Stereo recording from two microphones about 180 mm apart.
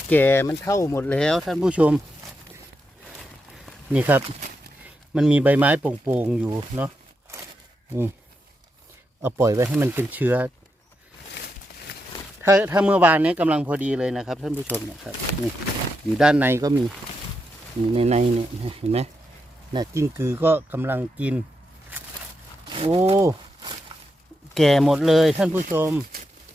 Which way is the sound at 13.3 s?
10° right (ahead or behind).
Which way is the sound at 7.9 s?
10° right (ahead or behind).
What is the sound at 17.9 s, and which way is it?
Speech, 35° right (ahead or behind).